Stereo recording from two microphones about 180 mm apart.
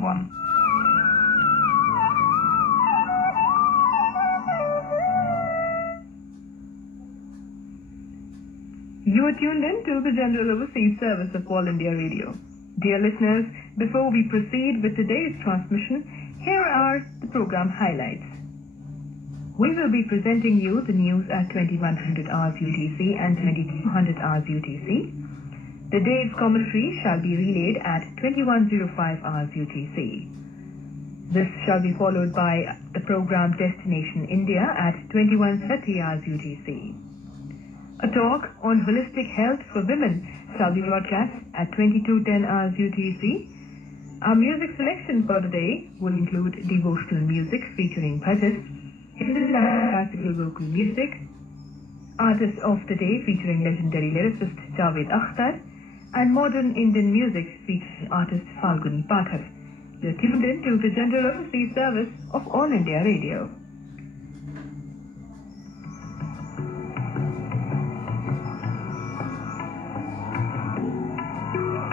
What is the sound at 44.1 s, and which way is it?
Speech, 25° left (ahead or behind).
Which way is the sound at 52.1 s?
25° left (ahead or behind).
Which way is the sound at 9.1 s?
30° left (ahead or behind).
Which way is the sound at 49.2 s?
30° left (ahead or behind).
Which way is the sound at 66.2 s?
30° left (ahead or behind).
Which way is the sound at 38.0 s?
25° left (ahead or behind).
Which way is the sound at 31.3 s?
25° left (ahead or behind).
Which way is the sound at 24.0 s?
25° left (ahead or behind).